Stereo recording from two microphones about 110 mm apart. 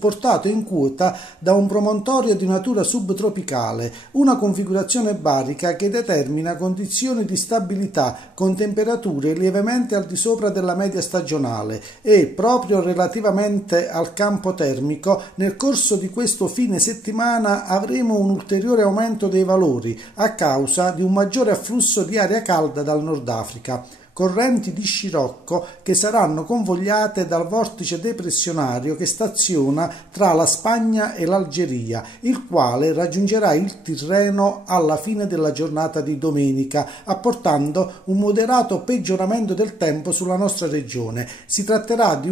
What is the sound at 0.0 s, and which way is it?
Speech, 50° left (ahead or behind).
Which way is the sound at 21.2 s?
45° left (ahead or behind).